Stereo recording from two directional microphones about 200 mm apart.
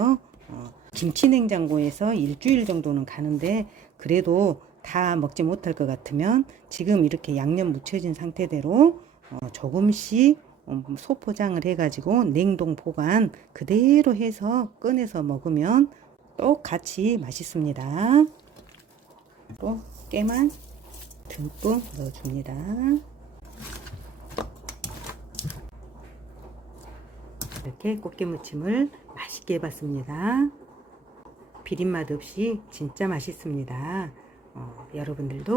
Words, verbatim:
어, 김치 냉장고에서 일주일 정도는 가는데 그래도 다 먹지 못할 것 같으면 지금 이렇게 양념 묻혀진 상태대로 어, 조금씩 어, 소포장을 해가지고 냉동 보관 그대로 해서 꺼내서 먹으면 똑같이 맛있습니다. 또 깨만 듬뿍 넣어줍니다. 이렇게 꽃게무침을 맛있게 해봤습니다. 비린맛 없이 진짜 맛있습니다. 어, 여러분들도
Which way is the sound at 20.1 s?
45° right (ahead or behind).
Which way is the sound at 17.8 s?
35° right (ahead or behind).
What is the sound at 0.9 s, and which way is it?
Speech, 35° right (ahead or behind).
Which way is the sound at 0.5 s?
35° right (ahead or behind).